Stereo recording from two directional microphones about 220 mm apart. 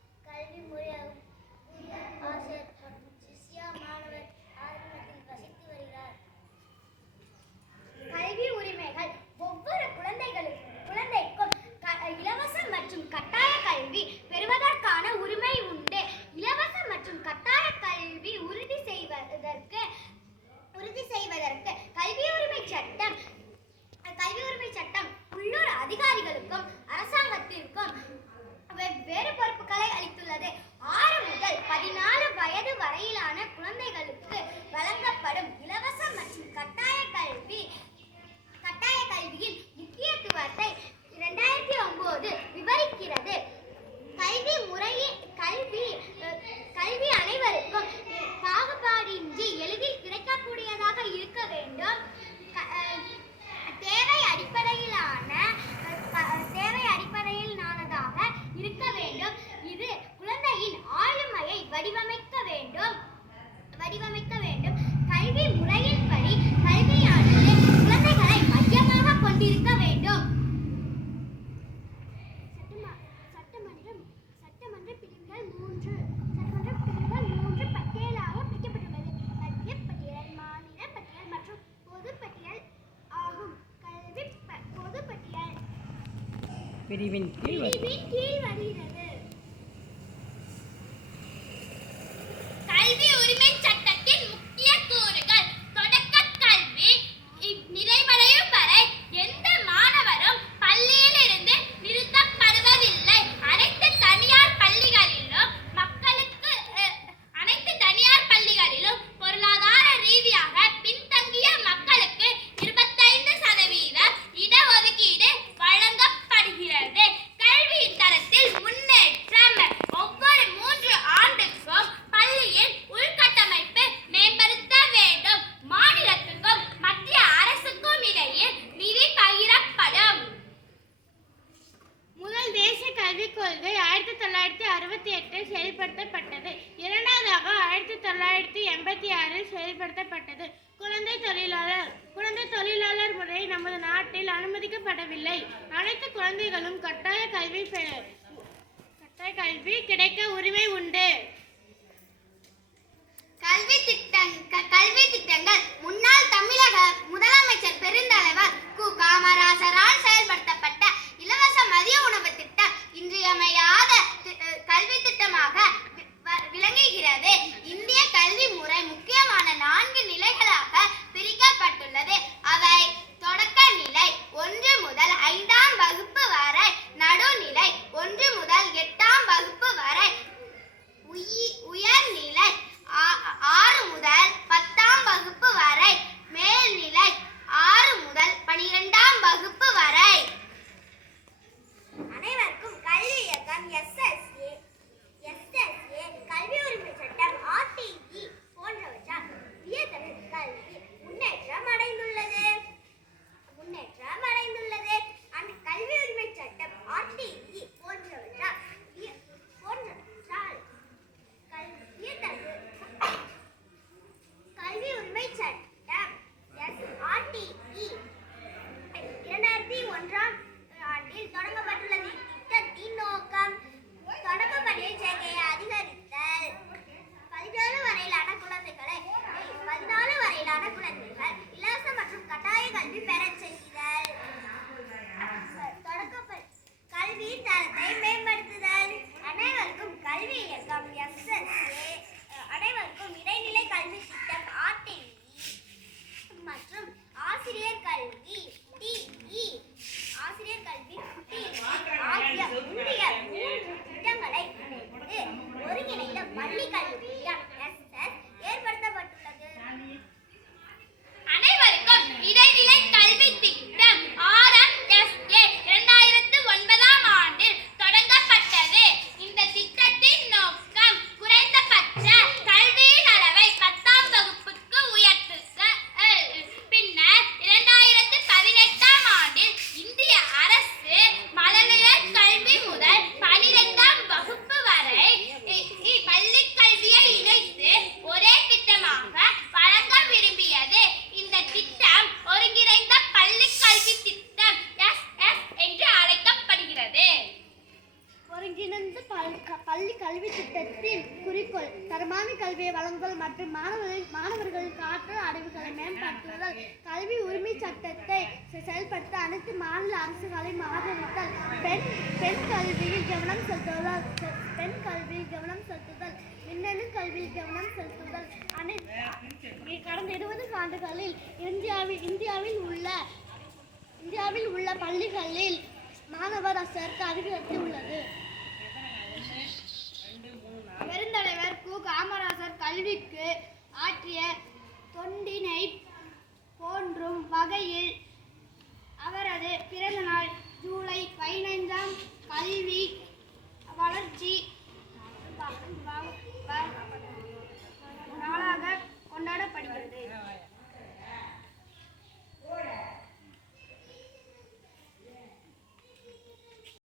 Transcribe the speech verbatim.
கல்வி முறை ஆசிரியர் சிஷ்யா மாணவர் ஆசிரமத்தில் வசித்து வருகிறார். கல்வி உரிமைகள் ஒவ்வொரு குழந்தைகளுக்கும் குழந்தைக்கும் இலவச மற்றும் கட்டாய கல்வி பெறுவதற்கான உரிமை உண்டு. இலவச மற்றும் கட்டாய கல்வி உறுதி செய்வதற்கு உறுதி செய்வதற்கு கல்வி உரிமை சட்டம் கல்வி உரிமை சட்டம் உள்ளூர் அதிகாரிகளுக்கும் அரசாங்கத்திற்கும் வெவ்வேறு பொறுப்புகளை அளித்துள்ளது. ஆறு முதல் பதினாலு வயது வரையிலான குழந்தைகளுக்கு வழங்கப்படும் இலவச மற்றும் கட்டாய கல்வி கட்டாய கல்வியின் முக்கியத்துவத்தை இரண்டாயிரத்தி ஒன்பது விவரிக்கிறது. கல்வி முறையே கல்வி கல்வி அனைவருக்கும் பாகுபாடின்றி எளிதில் கிடைக்கக்கூடியதாக இருக்க வேண்டும். தேவை அடிப்படையிலான தேவை அடிப்படையிலானதாக இருக்க வேண்டும். இது குழந்தையின் ஆளுமையை வடிவமைக்க வேண்டும் வடிவமைக்க வேண்டும். கல்வி முறையின்படி கல்வியானது குழந்தைகளை மையமாக கொண்டிருக்க வேண்டும். சட்டமன்றம் சட்டமன்ற பிரிவுகள் மூன்று சட்டமன்ற பிரிவுகள் மூன்று பட்டியலாக பிரிக்கப்பட்டுள்ளது. மத்திய பட்டியல், மாநில பட்டியல் மற்றும் பொது பட்டியல் ஆகும். கல்வி பொது பட்டியல் பிரிவின் கீழ் வருகிறது. கல்வி உரிமை சட்டத்தின் முக்கிய கூறுகள். தொடக்க கல்வி நிறைவடையும் வரை எந்த மாணவரும் பள்ளியில் இருந்து நிறுத்தப்படுவதில்லை. அனைத்து தனியார் பள்ளிகளிலும் மக்களுக்கு அனைத்து தனியார் பள்ளிகளிலும் பொருளாதார ரீதியாக பின்தங்கிய மக்களுக்கு இருபத்தைந்து சதவீத இடஒதுக்கீடு வழங்கப்படுகிறது. கல்வியின் தரத்தில் முன்னேற்றம். ஒவ்வொரு மூன்று ஆண்டுக்கும் பள்ளியின் உள்கட்டமைப்பு மேம்படுத்த வேண்டும். மாநிலத்துக்கும் மத்திய அரசுக்கும் இடையே நிதி பகிரப்படும். முதல் தேசிய கல்விக் கொள்கை ஆயிரத்தி தொள்ளாயிரத்தி அறுபத்தி எட்டில் செயல்படுத்தப்பட்டது. இரண்டாவதாக ஆயிரத்தி தொள்ளாயிரத்தி எண்பத்தி ஆறில் செயல்படுத்தப்பட்டது. குழந்தை தொழிலாளர் குழந்தை தொழிலாளர் முறை நமது நாட்டில் அனுமதிக்கப்படவில்லை. அனைத்து குழந்தைகளும் கட்டாய கல்வி கட்டாய கல்வி கிடைக்க உரிமை உண்டு. கல்வி திட்டம் கல்வி திட்டங்கள் முன்னாள் தமிழக முதலமைச்சர் பெருந்தலைவர் கு காமராஜரால் செயல்படுத்தப்பட்ட இலவச மதிய உணவு திட்டம் இன்றியமையாத கல்வி திட்டமாக விளங்குகிறது. இந்திய கல்வி முறை முக்கியமான நான்கு நிலைகளாக பிரிக்கப்பட்டுள்ளது. அவை தொடக்க நிலை ஒன்று முதல் ஐந்தாம் வகுப்பு வரை, நடுநிலை ஒன்று முதல் எட்டாம் வகுப்பு வரை, உயர்நிலை ஆறு முதல் பத்தாம் வகுப்பு வரை, மேல்நிலை ஆறு முதல் பனிரெண்டாம் வகுப்பு வரை. அனைவருக்கும் கல்வி இயக்கம் எஸ்எஸ்ஏ எஸ்எஸ்ஏ கல்வி உரிமை சட்டம் ஆர்டிஇ போன்றவற்றால் உயர்தமிழ் கல்வி முன்னேற்றம் அடைந்துள்ளது முன்னேற்றம் அடைந்துள்ளது அந்த கல்வி உரிமை சட்டம் ஆர்டிஇ போன்றவற்றால் போன்றவற்றால் உயர்தமிழ் கல்வி உரிமை சட்டம் ஆர்டிஇ இரண்டாயிரத்தி ஒன்றாம் ஆண்டில் தொடங்கப்பட்டுள்ளது. திட்டத்தின் நோக்கம் தொடக்கப்பள்ளி சேர்க்கையை அதிகரித்தல், பதினாலு வரையிலான குழந்தைகளை பதினாலு வரையிலான குழந்தைகள் இலவச மற்றும் கட்டாய கல்வி பெறச் செய்தல், தொடக்கப்பள்ளி கல்வி தரத்தை மேம்படுத்துதல். அனைவருக்கும் கல்வி இயக்கம் எஸ்எஸ்ஏ, அனைவருக்கும் இடைநிலை கல்வி திட்டம் ஆர்டிஇ மற்றும் ஆசிரியர் கல்வி டிஇ ஆசிரியர் கல்வி ஆகிய இந்திய மூன்று திட்டங்களை இணைத்து ஒருங்கிணைந்த பள்ளி கல்வி திட்டம் எஸ்எஸ் ஏற்படுத்தப்பட்டுள்ளது. அனைவருக்கும் இடைநிலை கல்வி திட்டம் ஆர்எம்எஸ்ஏ இரண்டாயிரத்து ஒன்பதாம் ஆண்டில் தொடங்கப்பட்டது. இந்த திட்டத்தின் நோக்கம் குறைந்தபட்ச கல்வியின் அளவை பத்தாம் வகுப்புக்கு உயர்த்துதல். பின்னர் இரண்டாயிரத்து பதினெட்டாம் ஆண்டில் இந்திய அரசு மழலையர் கல்வி முதல் பனிரெண்டாம் வகுப்பு வரை பள்ளி கல்வியை இணைத்து ஒரே திட்டமாக வழங்க விரும்பியது. இந்த திட்டம் ஒருங்கிணைந்த பள்ளி கல்வி திட்டம் எஸ்எஸ் என்று அழைக்கப்படுகிறது. ஒருங்கிணைந்த பள்ளி கல்வி திட்டத்தின் குறிக்கோள் தரமான கல்வியை வழங்குதல் மற்றும் மாணவர்கள் மாணவர்களுக்கு ஆற்றல் அறிவுகளை மேம்படுத்துதல், கல்வி உரிமை சட்டத்தை செயல்படுத்த அனைத்து மாநில அரசுகளையும் ஆதரித்தல், பெண் பெண் கல்வியில் கவனம் செலுத்துதல் பெண் கல்வியில் கவனம் செலுத்துதல் மின்னணு கல்வியில் கவனம் செலுத்துதல். கடந்த இருபது ஆண்டுகளில் இந்தியாவில் இந்தியாவில் உள்ள இந்தியாவில் உள்ள பள்ளிகளில் மாணவர் சேர்க்கை அதிகரித்து உள்ளது. பெருந்தலைவர் கு காமராஜர் கல்விக்கு ஆற்றிய தொண்டினை போன்றும் வகையில் அவரது பிறந்த நாள் ஜூலை பதினைந்தாம் கல்வி வளர்ச்சி நாளாக கொண்டாடப்படுகிறது.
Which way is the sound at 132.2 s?
5° right (ahead or behind).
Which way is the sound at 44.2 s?
5° left (ahead or behind).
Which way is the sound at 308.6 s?
5° right (ahead or behind).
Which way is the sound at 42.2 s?
Centre (ahead or behind).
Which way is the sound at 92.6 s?
5° left (ahead or behind).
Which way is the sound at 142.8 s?
5° right (ahead or behind).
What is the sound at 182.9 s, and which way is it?
Babbling, 5° left (ahead or behind).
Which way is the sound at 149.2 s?
Centre (ahead or behind).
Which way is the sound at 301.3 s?
10° right (ahead or behind).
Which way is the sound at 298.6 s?
10° right (ahead or behind).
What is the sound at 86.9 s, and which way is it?
Speech, 45° left (ahead or behind).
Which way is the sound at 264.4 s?
5° left (ahead or behind).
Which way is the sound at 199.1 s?
Centre (ahead or behind).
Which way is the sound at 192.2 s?
Centre (ahead or behind).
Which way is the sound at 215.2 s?
5° left (ahead or behind).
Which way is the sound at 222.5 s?
Centre (ahead or behind).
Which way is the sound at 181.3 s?
5° left (ahead or behind).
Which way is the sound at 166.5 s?
5° left (ahead or behind).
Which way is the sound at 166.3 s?
Centre (ahead or behind).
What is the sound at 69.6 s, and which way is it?
Music, 5° left (ahead or behind).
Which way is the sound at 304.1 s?
10° right (ahead or behind).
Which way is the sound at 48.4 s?
Centre (ahead or behind).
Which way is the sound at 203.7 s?
Centre (ahead or behind).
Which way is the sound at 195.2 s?
Centre (ahead or behind).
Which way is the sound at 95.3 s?
Centre (ahead or behind).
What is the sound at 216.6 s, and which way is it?
Children playing, 5° left (ahead or behind).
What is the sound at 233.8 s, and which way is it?
Child singing, centre (ahead or behind).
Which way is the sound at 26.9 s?
10° left (ahead or behind).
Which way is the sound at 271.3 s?
Centre (ahead or behind).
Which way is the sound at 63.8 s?
Centre (ahead or behind).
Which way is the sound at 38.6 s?
10° left (ahead or behind).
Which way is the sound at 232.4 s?
Centre (ahead or behind).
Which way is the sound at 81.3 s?
Centre (ahead or behind).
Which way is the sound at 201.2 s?
5° left (ahead or behind).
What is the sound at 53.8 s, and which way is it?
Children playing, centre (ahead or behind).